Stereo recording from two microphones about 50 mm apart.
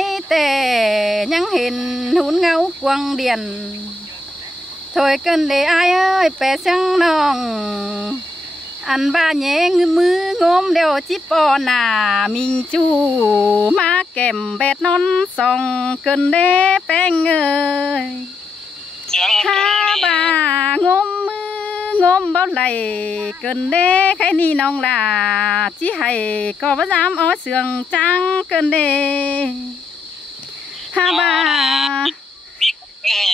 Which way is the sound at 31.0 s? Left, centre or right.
Centre.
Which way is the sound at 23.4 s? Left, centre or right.
Centre.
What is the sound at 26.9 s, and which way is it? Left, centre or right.
Speech, left.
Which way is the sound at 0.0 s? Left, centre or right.
Centre.